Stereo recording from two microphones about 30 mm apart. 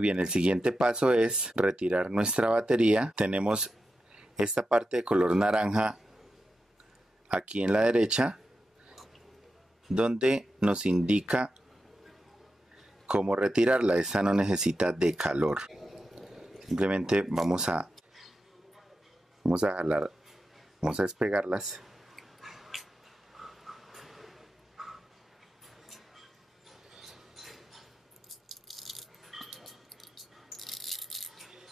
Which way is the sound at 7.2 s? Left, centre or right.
Right.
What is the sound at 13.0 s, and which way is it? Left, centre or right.
Speech, right.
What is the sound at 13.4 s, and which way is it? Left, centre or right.
Speech, right.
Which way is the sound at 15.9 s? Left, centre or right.
Centre.